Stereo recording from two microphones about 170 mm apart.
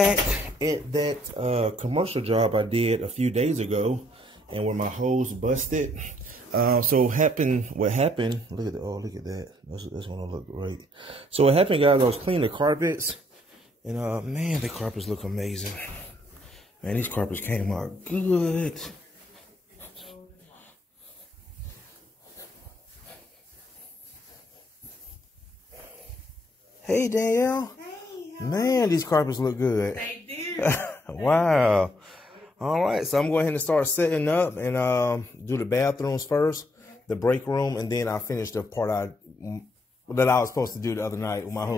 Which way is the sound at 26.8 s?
15° left (ahead or behind).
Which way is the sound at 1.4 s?
40° right (ahead or behind).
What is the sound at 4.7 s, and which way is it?
Speech, 50° right (ahead or behind).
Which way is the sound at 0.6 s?
20° right (ahead or behind).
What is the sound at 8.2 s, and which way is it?
Speech, 25° right (ahead or behind).